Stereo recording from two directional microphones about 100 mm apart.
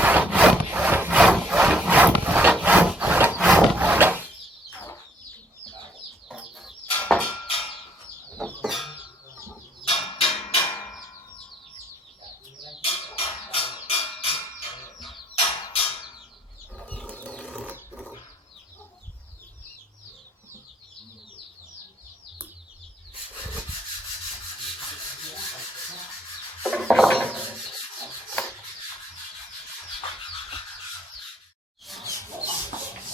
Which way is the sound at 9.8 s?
70° left (ahead or behind).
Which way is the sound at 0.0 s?
15° right (ahead or behind).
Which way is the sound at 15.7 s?
75° left (ahead or behind).